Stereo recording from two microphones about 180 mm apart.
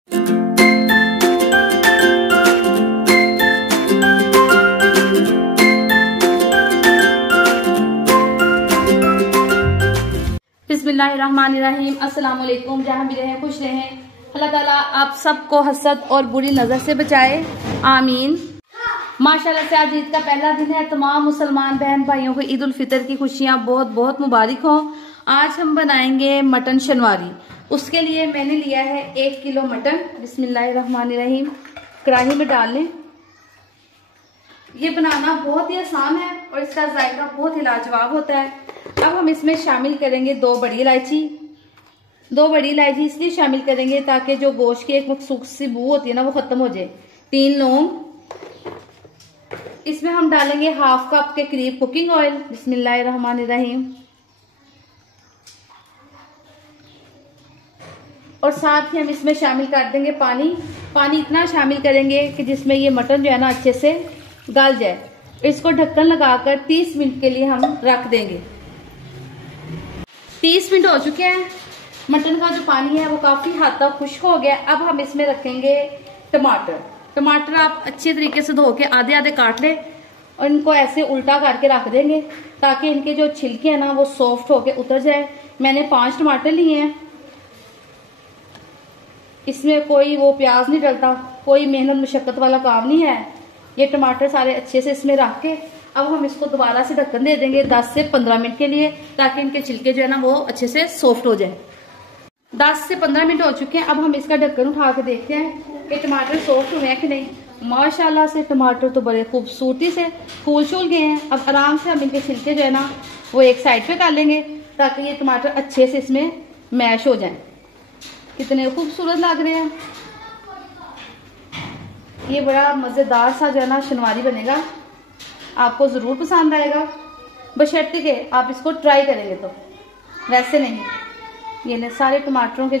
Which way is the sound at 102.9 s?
75° left (ahead or behind).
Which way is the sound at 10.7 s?
10° left (ahead or behind).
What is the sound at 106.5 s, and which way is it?
A woman's voice, 45° left (ahead or behind).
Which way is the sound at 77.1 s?
65° left (ahead or behind).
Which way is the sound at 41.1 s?
80° left.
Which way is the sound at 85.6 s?
50° left (ahead or behind).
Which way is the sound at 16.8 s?
20° right (ahead or behind).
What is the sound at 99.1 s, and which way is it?
A woman's voice, 75° left (ahead or behind).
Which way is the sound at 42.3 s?
60° left (ahead or behind).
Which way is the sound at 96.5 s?
50° left (ahead or behind).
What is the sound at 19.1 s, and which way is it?
A woman's voice, 25° left (ahead or behind).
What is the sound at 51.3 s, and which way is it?
A woman's voice, 55° left (ahead or behind).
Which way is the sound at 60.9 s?
55° left (ahead or behind).